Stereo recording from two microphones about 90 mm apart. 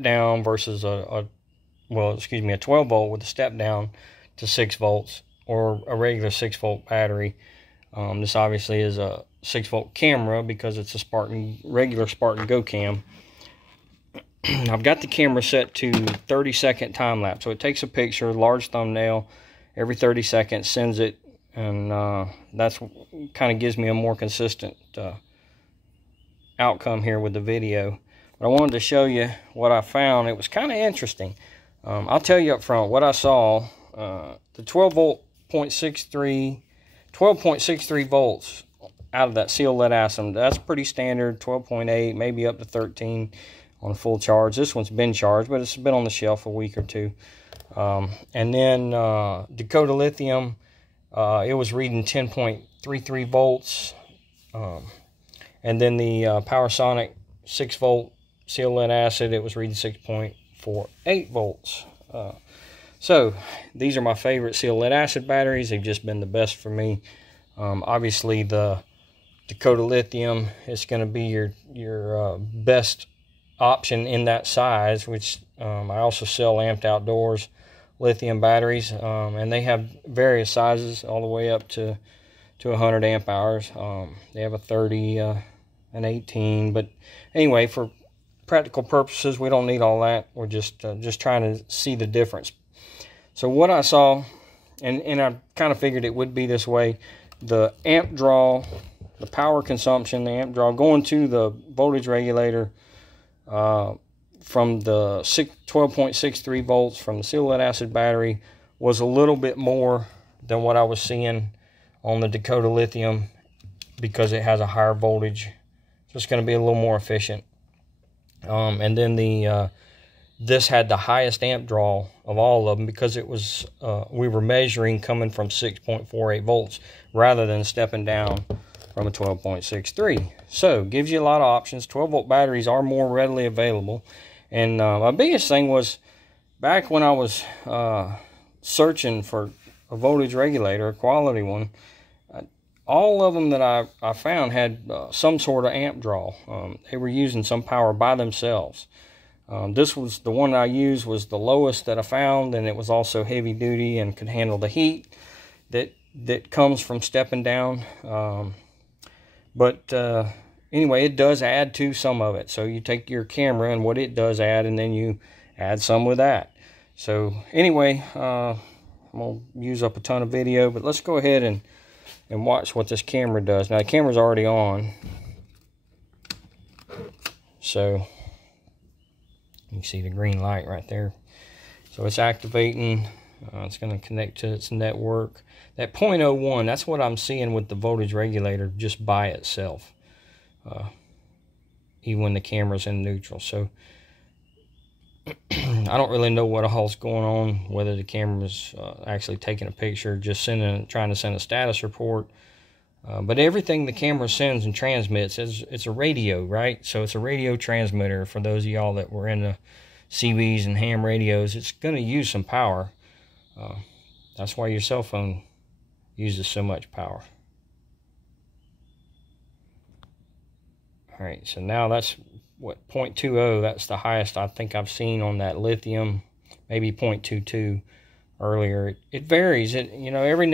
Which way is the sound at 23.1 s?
Centre (ahead or behind).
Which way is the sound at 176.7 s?
5° left (ahead or behind).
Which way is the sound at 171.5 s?
20° right (ahead or behind).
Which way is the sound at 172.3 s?
10° right (ahead or behind).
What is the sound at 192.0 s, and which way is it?
Speech, 5° right (ahead or behind).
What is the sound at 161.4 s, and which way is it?
Speech, 20° right (ahead or behind).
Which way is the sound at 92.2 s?
20° right (ahead or behind).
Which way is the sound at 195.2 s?
5° right (ahead or behind).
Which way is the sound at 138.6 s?
20° right (ahead or behind).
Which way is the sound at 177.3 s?
15° right (ahead or behind).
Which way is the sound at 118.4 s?
15° right (ahead or behind).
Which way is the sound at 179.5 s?
10° right (ahead or behind).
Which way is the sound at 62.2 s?
10° right (ahead or behind).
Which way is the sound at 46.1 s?
5° right (ahead or behind).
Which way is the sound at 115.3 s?
10° right (ahead or behind).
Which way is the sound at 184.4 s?
5° right (ahead or behind).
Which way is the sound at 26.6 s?
5° right (ahead or behind).